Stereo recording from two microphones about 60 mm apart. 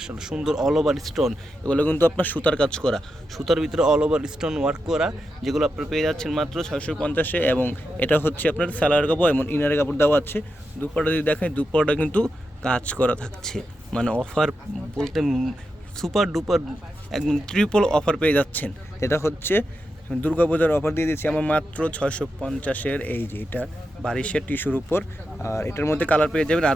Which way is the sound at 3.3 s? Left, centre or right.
Centre.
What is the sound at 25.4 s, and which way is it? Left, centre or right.
Speech, left.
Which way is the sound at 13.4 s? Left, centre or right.
Centre.